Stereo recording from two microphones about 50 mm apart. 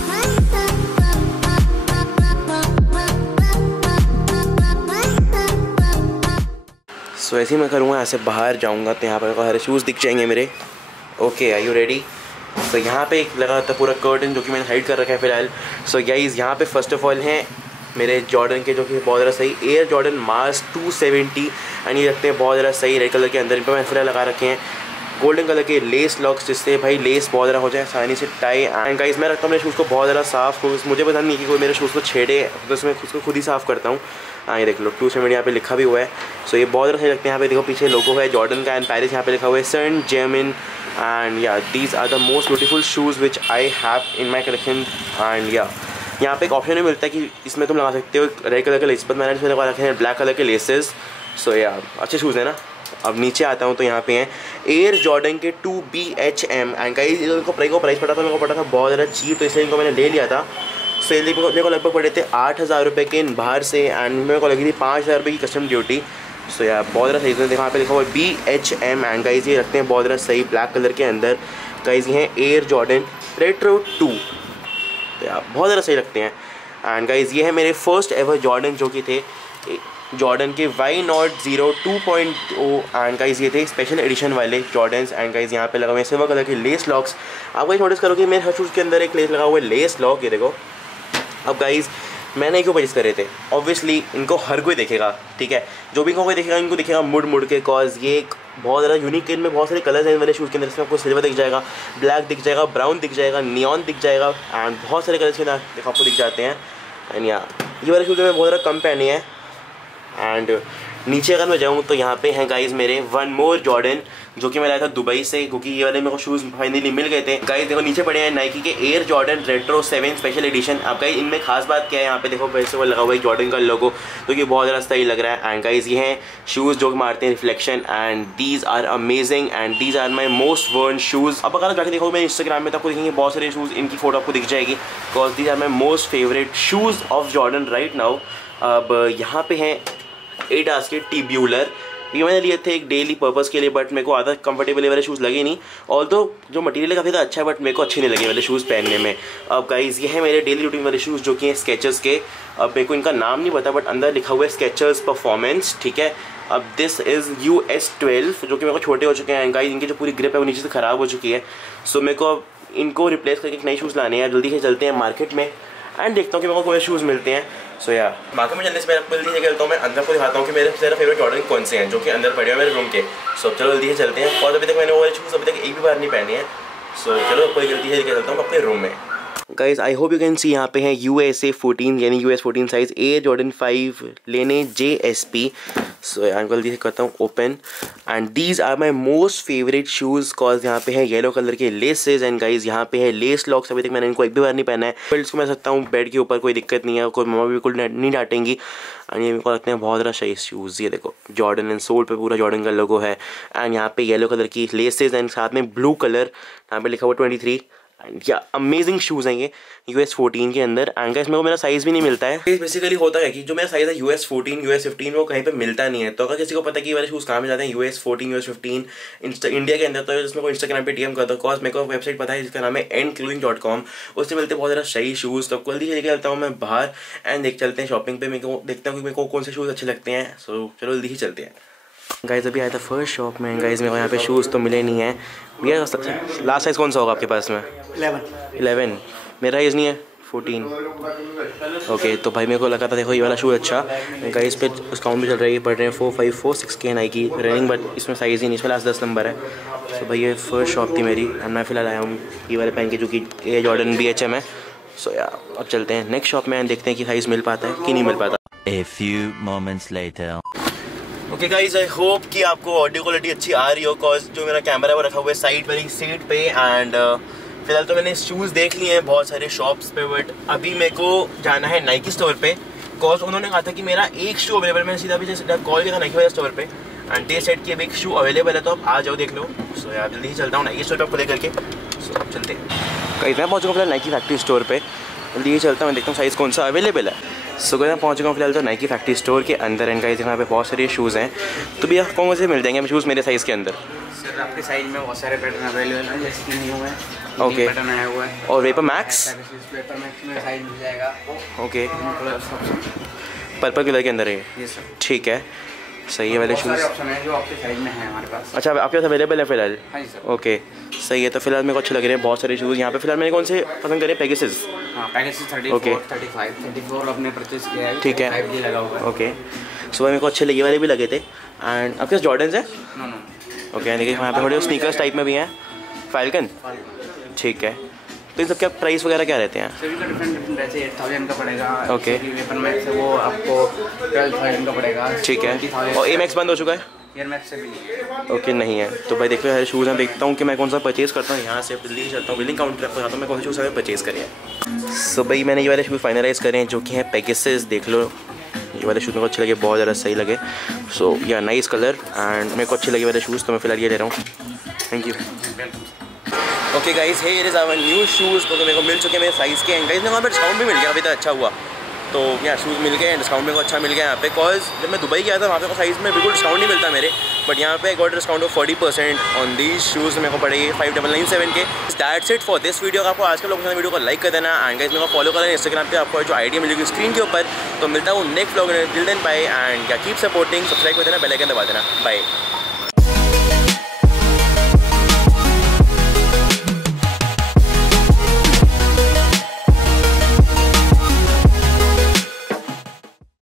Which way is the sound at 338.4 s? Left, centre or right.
Centre.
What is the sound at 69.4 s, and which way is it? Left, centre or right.
Speech, centre.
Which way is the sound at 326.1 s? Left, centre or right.
Centre.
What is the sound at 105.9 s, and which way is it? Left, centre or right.
Speech, centre.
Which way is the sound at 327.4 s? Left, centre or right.
Right.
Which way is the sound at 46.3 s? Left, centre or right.
Centre.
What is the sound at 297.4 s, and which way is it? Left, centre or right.
Speech, centre.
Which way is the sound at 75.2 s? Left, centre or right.
Centre.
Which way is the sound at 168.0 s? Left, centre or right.
Centre.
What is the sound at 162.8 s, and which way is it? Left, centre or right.
Speech, right.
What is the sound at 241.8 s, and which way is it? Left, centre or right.
A man's voice, centre.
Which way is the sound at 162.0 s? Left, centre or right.
Right.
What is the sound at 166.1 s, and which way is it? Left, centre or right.
A man's voice, right.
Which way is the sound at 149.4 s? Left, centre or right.
Centre.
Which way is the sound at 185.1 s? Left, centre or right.
Centre.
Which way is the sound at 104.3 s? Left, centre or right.
Centre.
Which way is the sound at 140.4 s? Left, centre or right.
Centre.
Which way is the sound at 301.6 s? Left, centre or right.
Centre.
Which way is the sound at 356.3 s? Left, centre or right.
Centre.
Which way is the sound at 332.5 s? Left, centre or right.
Centre.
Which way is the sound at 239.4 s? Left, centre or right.
Centre.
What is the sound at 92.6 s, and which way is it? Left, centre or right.
Speech, centre.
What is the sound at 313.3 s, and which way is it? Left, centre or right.
Speech, centre.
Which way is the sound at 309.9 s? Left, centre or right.
Centre.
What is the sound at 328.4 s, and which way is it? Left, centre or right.
Speech, centre.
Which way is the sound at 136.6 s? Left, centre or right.
Right.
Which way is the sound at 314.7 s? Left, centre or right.
Centre.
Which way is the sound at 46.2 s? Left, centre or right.
Centre.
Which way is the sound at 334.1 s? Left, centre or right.
Centre.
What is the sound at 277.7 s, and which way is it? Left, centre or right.
Speech, centre.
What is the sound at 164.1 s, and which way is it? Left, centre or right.
Speech, right.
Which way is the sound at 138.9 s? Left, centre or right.
Right.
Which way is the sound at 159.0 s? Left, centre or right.
Centre.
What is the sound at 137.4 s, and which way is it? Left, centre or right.
Speech, centre.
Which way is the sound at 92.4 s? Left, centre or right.
Centre.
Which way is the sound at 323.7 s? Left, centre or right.
Centre.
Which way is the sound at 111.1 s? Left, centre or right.
Centre.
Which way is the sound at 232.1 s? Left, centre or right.
Centre.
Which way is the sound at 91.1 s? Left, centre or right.
Centre.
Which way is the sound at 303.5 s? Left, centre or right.
Centre.